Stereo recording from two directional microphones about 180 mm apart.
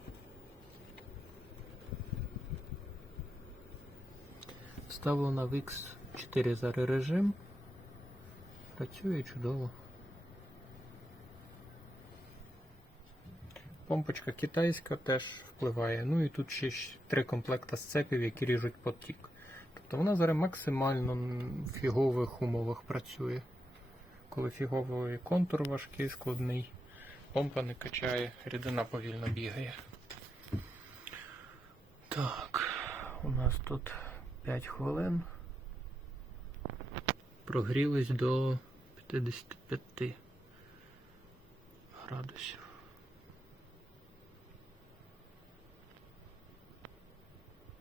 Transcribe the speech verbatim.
Ставлю на вікс чотири зари режим. Працює чудово. Помпочка китайська теж впливає. Ну і тут ще три комплекта сцепів, які ріжуть потік. Тобто вона зараз максимально в фігових умовах працює. Коли фіговий контур важкий, складний, помпа не качає, рідина повільно бігає. Так, у нас тут п'ять хвилин. Прогрілись до п'ятдесят п'ять градусів.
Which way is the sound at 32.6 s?
15° right (ahead or behind).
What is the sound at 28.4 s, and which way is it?
Speech, centre (ahead or behind).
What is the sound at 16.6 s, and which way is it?
Speech, centre (ahead or behind).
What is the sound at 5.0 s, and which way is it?
Speech, 10° right (ahead or behind).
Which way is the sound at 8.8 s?
Centre (ahead or behind).